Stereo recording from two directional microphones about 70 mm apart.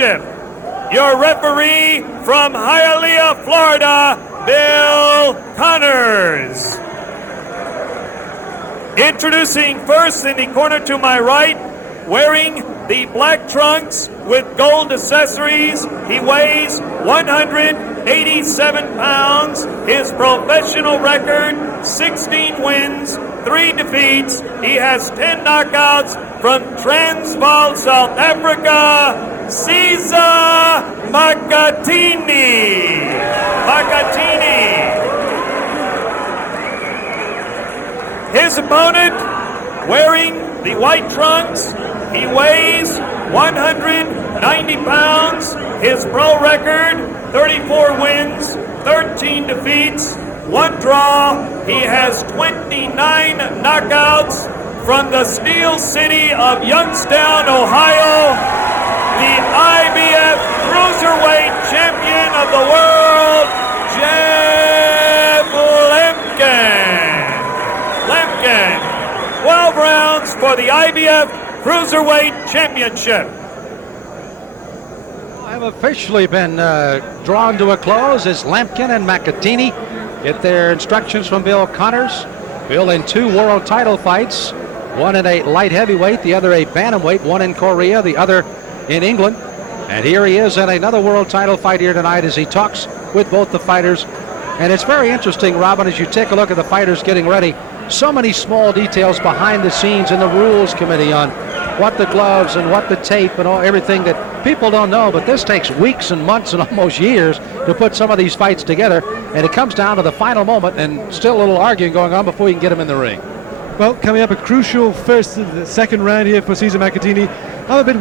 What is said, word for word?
Your referee from Hialeah, Florida, Bill Connors. Introducing first in the corner to my right, wearing the black trunks with gold accessories, he weighs one hundred eighty-seven pounds. His professional record, sixteen wins, three defeats. He has ten knockouts from Transvaal, South Africa, Cesar Makhathini. Makhathini. His opponent, wearing the white trunks, he weighs one hundred ninety pounds. His pro record, thirty-four wins, thirteen defeats, one draw. He has twenty-nine knockouts from the Steel City of Youngstown, Ohio, the I B F Cruiserweight Champion of the World, Jeff Lemken. Lemken, twelve rounds for the I B F Cruiserweight Championship. I've officially been uh, drawn to a close as Lemken and Makhathini get their instructions from Bill Connors. Bill in two world title fights, one in a light heavyweight, the other a bantamweight, one in Korea, the other in England. And here he is at another world title fight here tonight as he talks with both the fighters. And it's very interesting, Robin, as you take a look at the fighters getting ready. So many small details behind the scenes in the rules committee on what the gloves and what the tape and all everything that people don't know, but this takes weeks and months and almost years to put some of these fights together, and it comes down to the final moment and still a little arguing going on before you can get them in the ring. Well, coming up a crucial first and second round here for Cesar Makhathini. I'm a bit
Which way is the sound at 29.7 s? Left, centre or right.
Left.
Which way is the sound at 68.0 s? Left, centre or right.
Left.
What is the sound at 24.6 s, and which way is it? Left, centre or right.
A man's voice, left.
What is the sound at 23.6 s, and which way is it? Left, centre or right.
Music, left.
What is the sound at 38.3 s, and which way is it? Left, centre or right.
A man's voice, left.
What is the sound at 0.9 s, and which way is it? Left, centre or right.
A man's voice, left.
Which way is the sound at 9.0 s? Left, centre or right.
Left.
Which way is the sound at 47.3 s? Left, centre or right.
Left.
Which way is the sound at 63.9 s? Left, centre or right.
Left.